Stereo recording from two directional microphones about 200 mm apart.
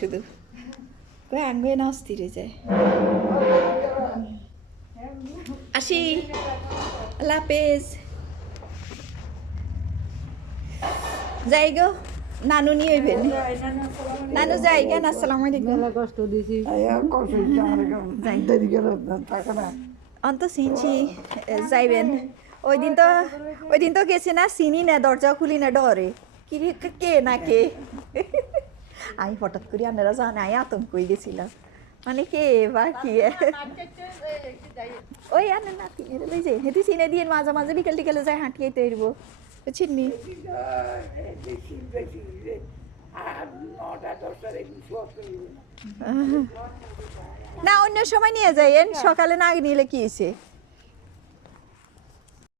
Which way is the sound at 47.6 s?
90° right.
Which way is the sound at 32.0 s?
85° right.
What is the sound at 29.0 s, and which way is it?
A woman's voice, 60° right (ahead or behind).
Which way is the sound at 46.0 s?
80° right.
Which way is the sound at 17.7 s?
60° right (ahead or behind).